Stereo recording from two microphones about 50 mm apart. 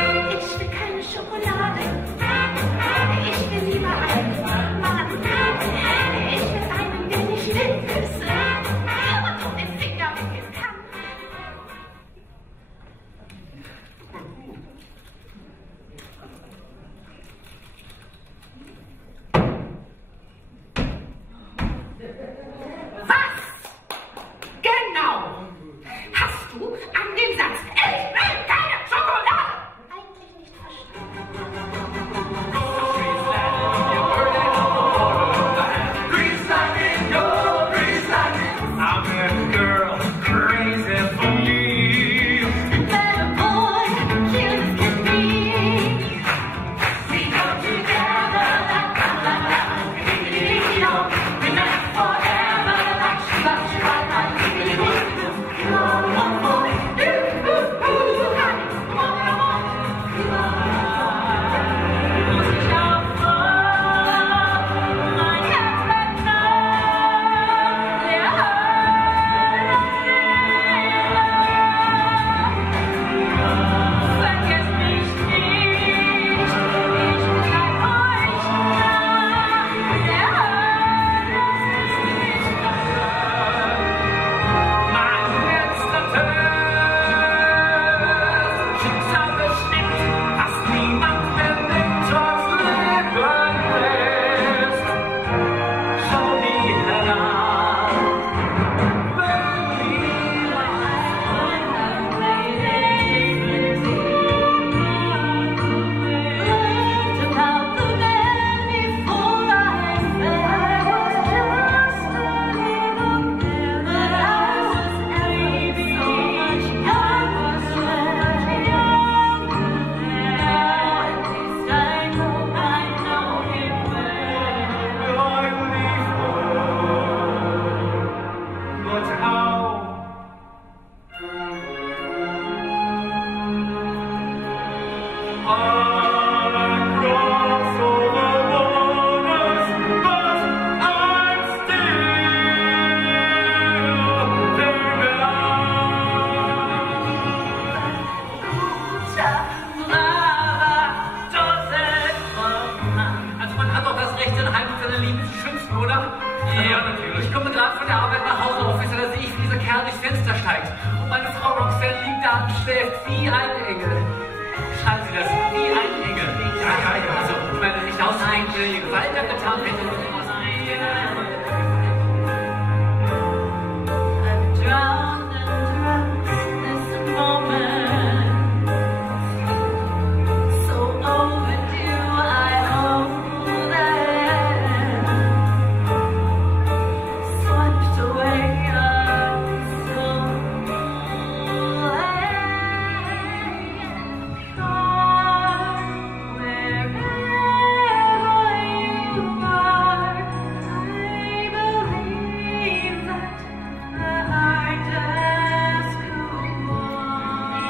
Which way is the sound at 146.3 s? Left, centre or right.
Right.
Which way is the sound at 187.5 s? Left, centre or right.
Right.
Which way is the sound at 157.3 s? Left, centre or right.
Right.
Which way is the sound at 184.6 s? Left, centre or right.
Right.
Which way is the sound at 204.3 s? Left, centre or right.
Right.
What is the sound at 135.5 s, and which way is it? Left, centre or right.
Music, right.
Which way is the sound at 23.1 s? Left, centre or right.
Right.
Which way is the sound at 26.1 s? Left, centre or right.
Right.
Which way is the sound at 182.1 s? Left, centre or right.
Right.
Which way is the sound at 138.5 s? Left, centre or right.
Right.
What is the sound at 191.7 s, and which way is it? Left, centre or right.
Music, right.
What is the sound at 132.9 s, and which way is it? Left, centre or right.
Music, right.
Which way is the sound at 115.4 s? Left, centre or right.
Right.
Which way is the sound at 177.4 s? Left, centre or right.
Right.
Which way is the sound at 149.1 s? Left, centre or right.
Right.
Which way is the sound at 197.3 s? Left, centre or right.
Right.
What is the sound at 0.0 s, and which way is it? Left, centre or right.
Music, right.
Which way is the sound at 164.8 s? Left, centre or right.
Right.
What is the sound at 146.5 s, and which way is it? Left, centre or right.
Music, centre.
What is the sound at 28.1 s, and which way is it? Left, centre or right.
Dog, right.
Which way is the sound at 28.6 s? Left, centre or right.
Right.